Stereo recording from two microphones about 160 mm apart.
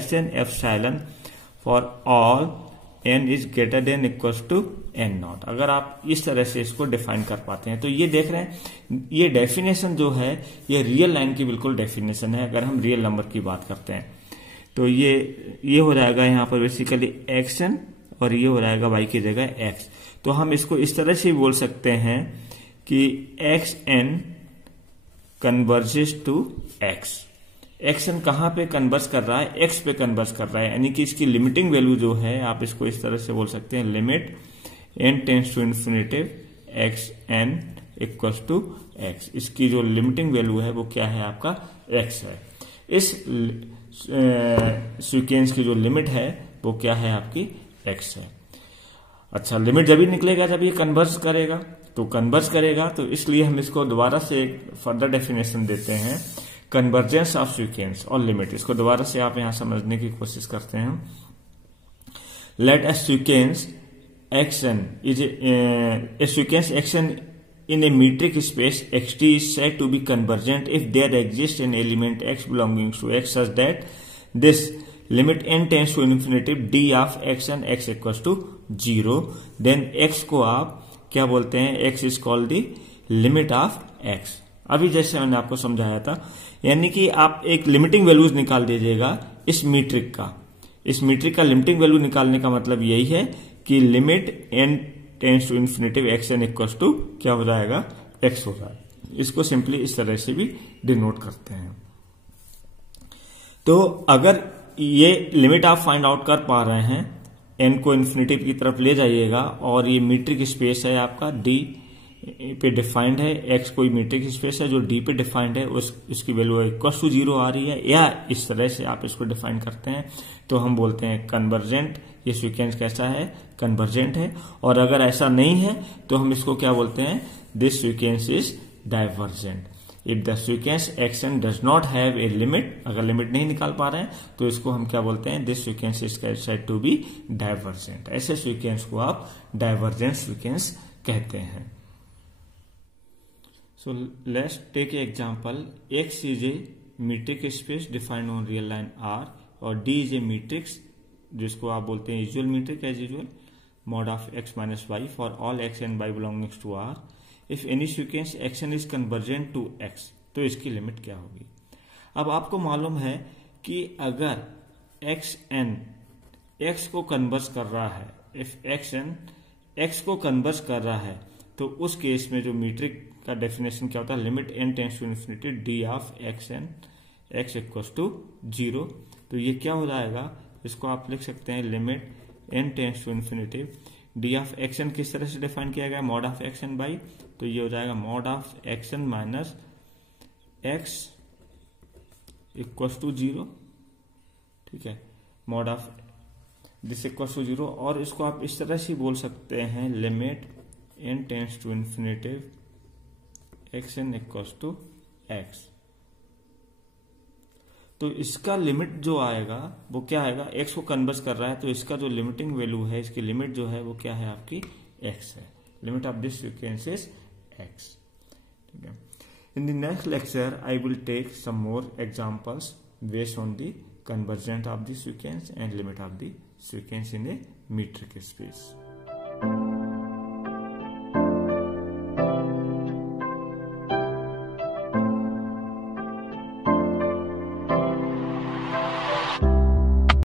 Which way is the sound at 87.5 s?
40° right (ahead or behind).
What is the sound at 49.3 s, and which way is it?
A man's voice, 35° right (ahead or behind).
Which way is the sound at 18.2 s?
50° right (ahead or behind).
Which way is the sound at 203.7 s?
35° right (ahead or behind).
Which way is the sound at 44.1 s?
35° right (ahead or behind).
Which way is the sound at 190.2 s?
45° right (ahead or behind).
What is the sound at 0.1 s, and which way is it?
A man's voice, 45° right (ahead or behind).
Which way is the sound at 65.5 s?
35° right (ahead or behind).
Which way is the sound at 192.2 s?
40° right (ahead or behind).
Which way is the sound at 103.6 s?
40° right (ahead or behind).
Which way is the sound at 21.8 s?
45° right (ahead or behind).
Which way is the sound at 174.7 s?
35° right (ahead or behind).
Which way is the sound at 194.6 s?
40° right (ahead or behind).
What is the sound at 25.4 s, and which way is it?
A man's voice, 45° right (ahead or behind).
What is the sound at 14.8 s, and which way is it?
A man's voice, 50° right (ahead or behind).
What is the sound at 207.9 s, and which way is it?
Speech, 40° right (ahead or behind).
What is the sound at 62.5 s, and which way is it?
A man's voice, 35° right (ahead or behind).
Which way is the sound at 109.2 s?
35° right (ahead or behind).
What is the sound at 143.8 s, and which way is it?
Speech, 35° right (ahead or behind).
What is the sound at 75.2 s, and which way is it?
A man's voice, 30° right (ahead or behind).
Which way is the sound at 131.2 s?
30° right (ahead or behind).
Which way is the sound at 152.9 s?
40° right (ahead or behind).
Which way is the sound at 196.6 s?
30° right (ahead or behind).